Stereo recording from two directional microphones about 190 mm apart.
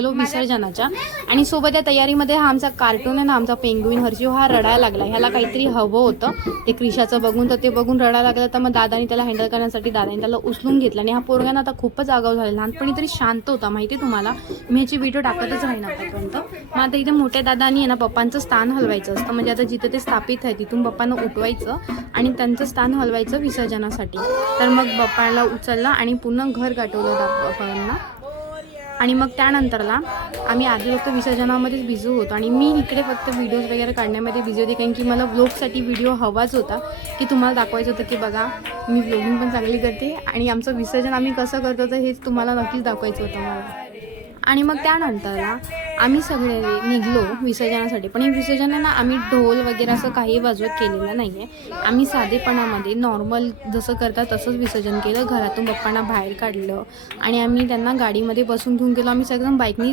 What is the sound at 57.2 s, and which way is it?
A woman's voice, 20° right (ahead or behind).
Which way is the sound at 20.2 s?
20° right (ahead or behind).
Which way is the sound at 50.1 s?
25° right (ahead or behind).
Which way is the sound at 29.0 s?
20° right (ahead or behind).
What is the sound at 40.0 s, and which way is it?
A woman's voice, 15° right (ahead or behind).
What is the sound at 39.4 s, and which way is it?
A woman's voice, 15° right (ahead or behind).